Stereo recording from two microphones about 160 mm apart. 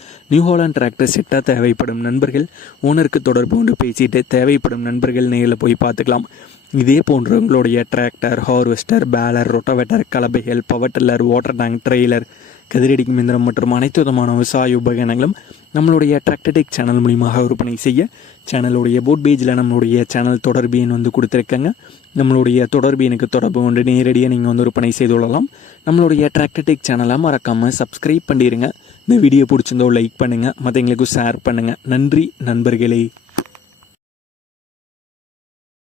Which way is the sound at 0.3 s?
45° left (ahead or behind).